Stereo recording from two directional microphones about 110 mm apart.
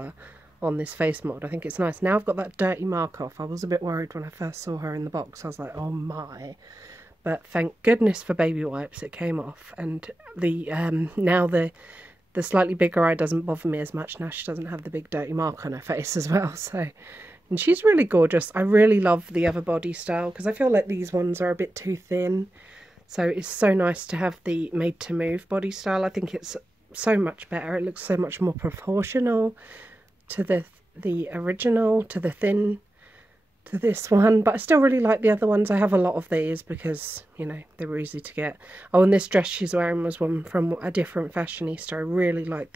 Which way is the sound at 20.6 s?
25° right (ahead or behind).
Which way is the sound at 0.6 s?
15° right (ahead or behind).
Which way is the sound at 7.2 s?
15° right (ahead or behind).